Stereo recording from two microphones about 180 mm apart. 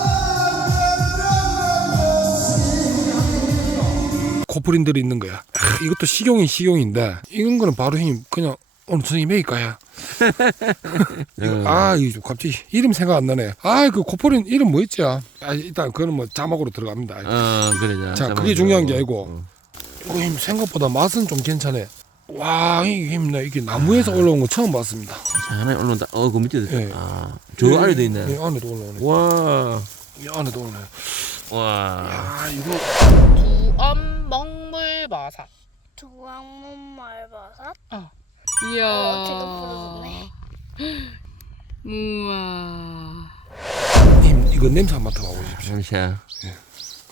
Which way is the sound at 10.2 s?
65° right (ahead or behind).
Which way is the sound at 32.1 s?
15° right (ahead or behind).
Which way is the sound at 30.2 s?
15° right (ahead or behind).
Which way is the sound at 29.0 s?
60° right (ahead or behind).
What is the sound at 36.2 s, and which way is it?
Speech, 20° right (ahead or behind).